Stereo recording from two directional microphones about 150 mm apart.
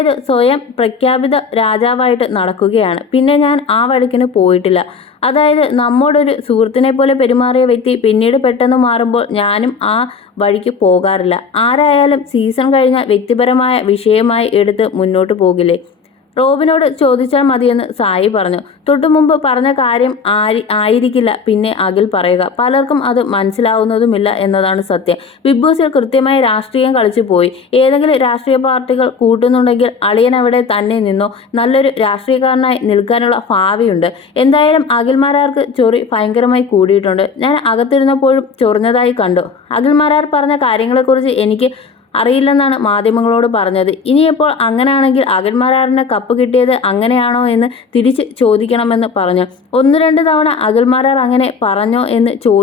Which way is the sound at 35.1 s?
35° left (ahead or behind).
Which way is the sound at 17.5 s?
40° left (ahead or behind).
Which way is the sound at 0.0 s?
40° left (ahead or behind).